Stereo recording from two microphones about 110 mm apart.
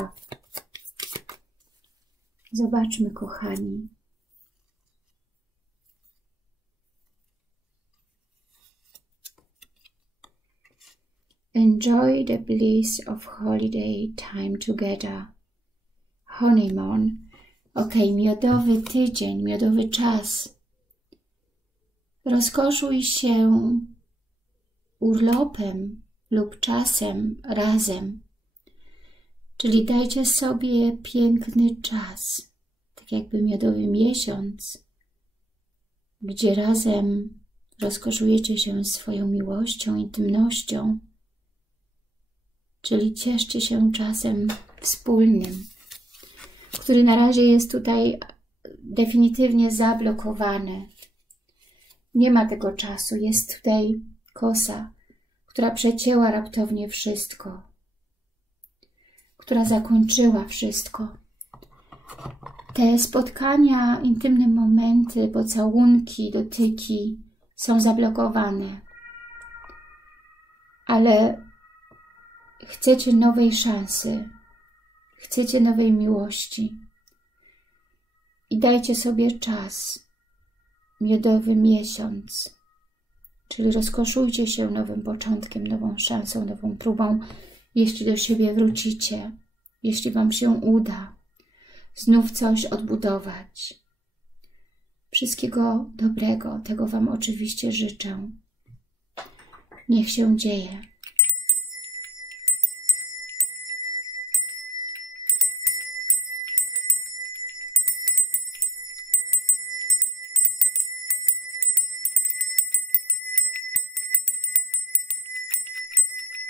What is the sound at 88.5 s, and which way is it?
A woman's voice, 30° right (ahead or behind).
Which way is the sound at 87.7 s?
55° right (ahead or behind).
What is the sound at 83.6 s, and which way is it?
A woman's voice, 30° right (ahead or behind).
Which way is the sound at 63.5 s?
30° right (ahead or behind).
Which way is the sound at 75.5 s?
40° right (ahead or behind).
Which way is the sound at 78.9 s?
30° right (ahead or behind).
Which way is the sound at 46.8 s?
40° right (ahead or behind).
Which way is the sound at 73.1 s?
55° right (ahead or behind).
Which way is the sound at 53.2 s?
55° right (ahead or behind).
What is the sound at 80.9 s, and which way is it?
Speech, 30° right (ahead or behind).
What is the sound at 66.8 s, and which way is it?
Speech, 55° right (ahead or behind).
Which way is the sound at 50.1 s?
35° right (ahead or behind).